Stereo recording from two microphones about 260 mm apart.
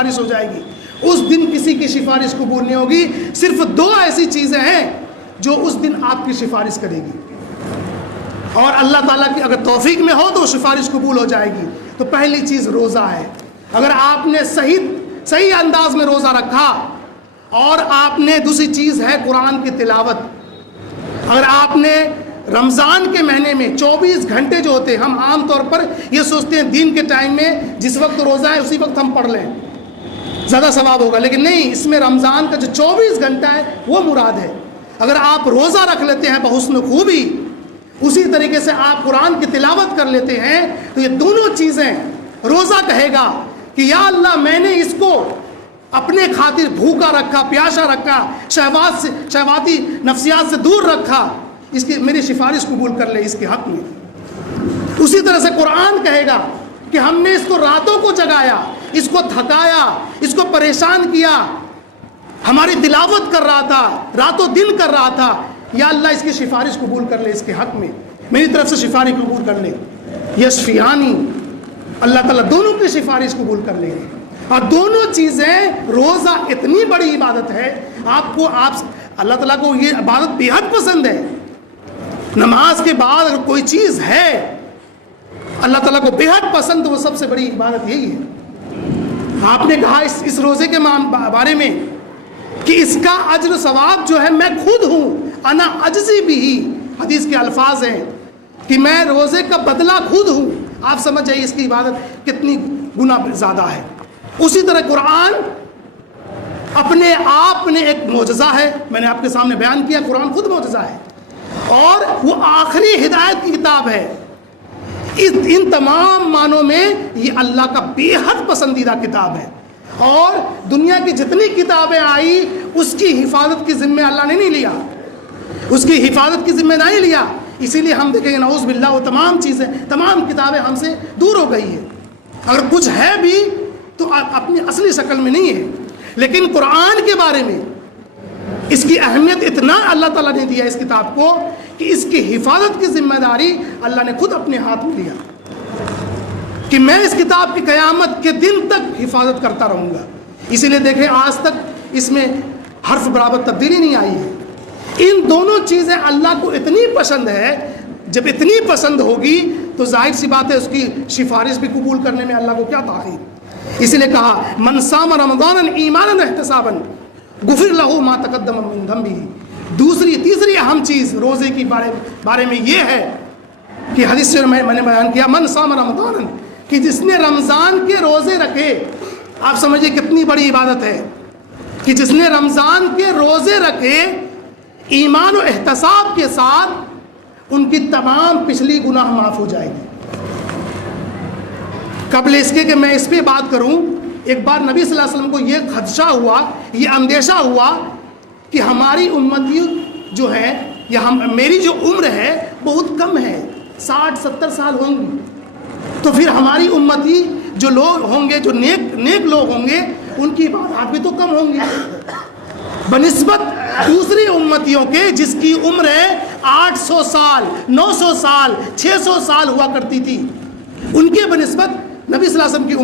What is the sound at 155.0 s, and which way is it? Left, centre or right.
A woman's voice, left.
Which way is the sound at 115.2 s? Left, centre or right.
Left.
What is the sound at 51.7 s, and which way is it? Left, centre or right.
A woman's voice, left.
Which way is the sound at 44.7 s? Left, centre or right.
Left.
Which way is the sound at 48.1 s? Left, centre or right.
Left.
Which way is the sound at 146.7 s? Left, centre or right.
Left.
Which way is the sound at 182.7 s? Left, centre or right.
Left.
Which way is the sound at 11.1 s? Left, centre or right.
Left.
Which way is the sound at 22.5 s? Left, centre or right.
Left.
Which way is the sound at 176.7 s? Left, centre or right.
Left.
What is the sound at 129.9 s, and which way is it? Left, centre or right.
A man's voice, left.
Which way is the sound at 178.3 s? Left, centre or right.
Left.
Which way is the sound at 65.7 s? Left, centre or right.
Left.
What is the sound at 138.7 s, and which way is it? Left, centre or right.
A woman's voice, left.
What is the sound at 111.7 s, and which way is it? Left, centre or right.
A man's voice, left.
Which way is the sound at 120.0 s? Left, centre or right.
Left.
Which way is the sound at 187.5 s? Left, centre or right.
Left.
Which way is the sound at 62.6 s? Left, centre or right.
Left.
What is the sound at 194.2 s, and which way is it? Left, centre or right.
A man's voice, left.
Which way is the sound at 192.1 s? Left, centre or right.
Left.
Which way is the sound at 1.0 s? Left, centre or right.
Left.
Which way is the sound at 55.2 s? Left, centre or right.
Left.